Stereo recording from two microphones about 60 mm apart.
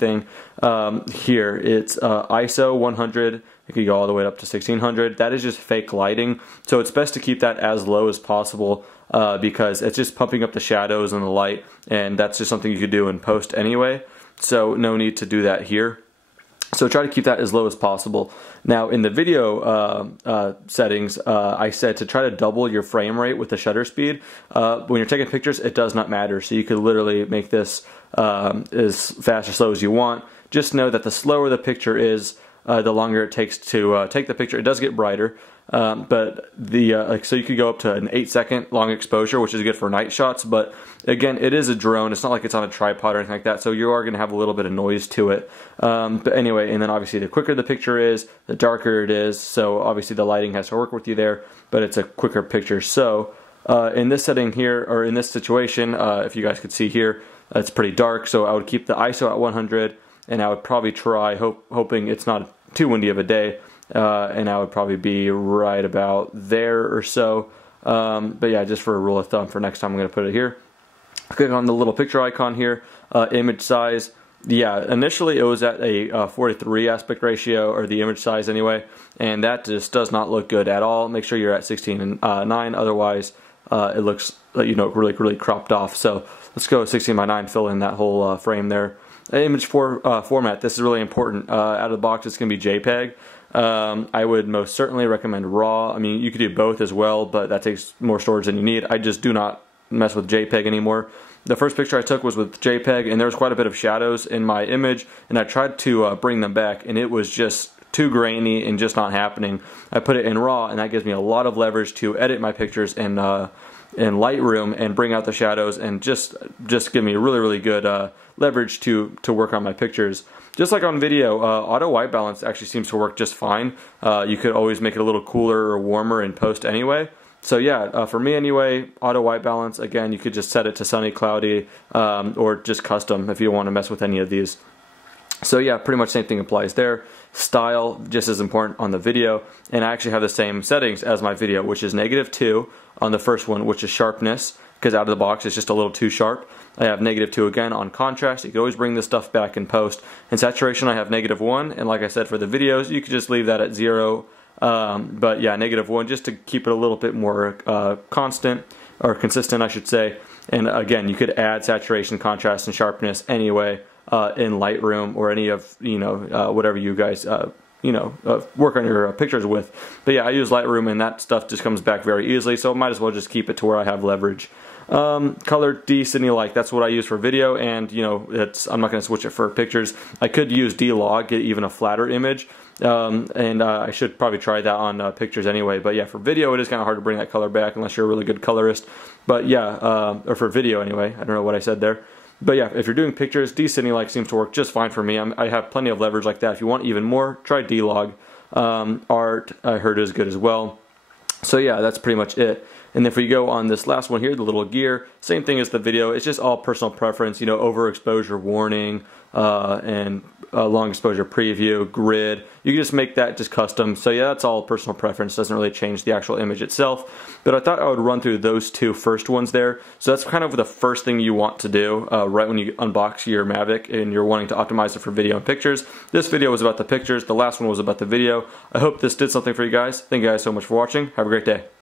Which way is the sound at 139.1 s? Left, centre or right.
Left.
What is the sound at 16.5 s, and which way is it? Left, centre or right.
Speech, left.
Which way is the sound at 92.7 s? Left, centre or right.
Left.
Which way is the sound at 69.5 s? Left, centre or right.
Left.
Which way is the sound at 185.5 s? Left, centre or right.
Left.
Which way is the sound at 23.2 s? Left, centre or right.
Left.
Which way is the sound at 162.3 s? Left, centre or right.
Left.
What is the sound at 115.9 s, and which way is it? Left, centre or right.
Speech, left.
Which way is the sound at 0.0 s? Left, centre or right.
Left.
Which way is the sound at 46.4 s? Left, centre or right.
Left.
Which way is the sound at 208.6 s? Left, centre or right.
Left.